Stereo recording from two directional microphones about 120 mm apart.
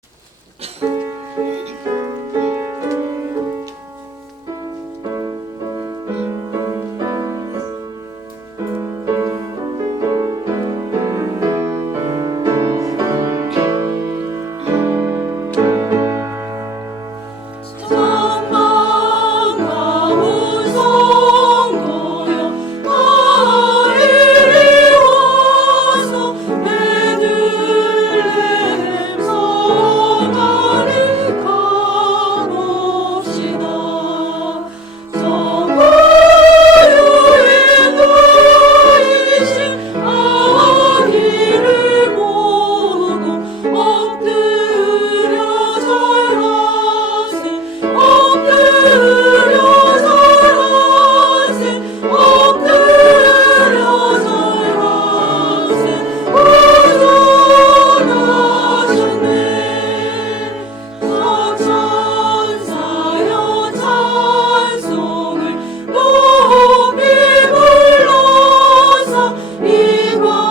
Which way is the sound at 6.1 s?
20° right (ahead or behind).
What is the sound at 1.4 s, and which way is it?
Music, 45° right (ahead or behind).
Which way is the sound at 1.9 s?
25° right (ahead or behind).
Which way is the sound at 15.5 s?
30° right (ahead or behind).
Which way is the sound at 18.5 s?
10° right (ahead or behind).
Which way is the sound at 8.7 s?
25° right (ahead or behind).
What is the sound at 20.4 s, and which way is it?
Music, 10° right (ahead or behind).